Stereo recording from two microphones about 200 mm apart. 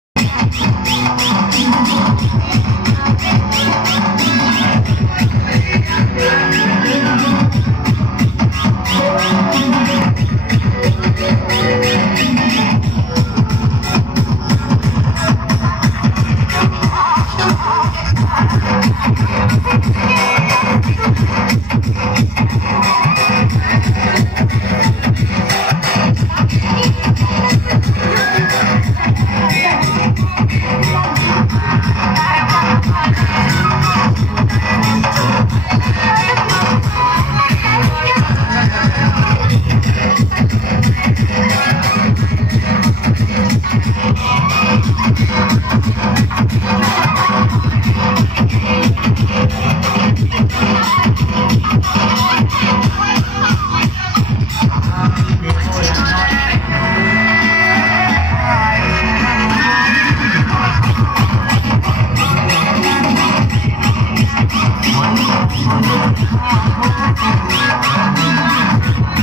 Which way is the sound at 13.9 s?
10° right (ahead or behind).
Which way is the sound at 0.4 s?
25° right (ahead or behind).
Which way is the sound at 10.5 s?
50° right (ahead or behind).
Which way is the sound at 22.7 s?
30° right (ahead or behind).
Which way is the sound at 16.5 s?
30° right (ahead or behind).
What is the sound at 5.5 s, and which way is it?
Music, 50° right (ahead or behind).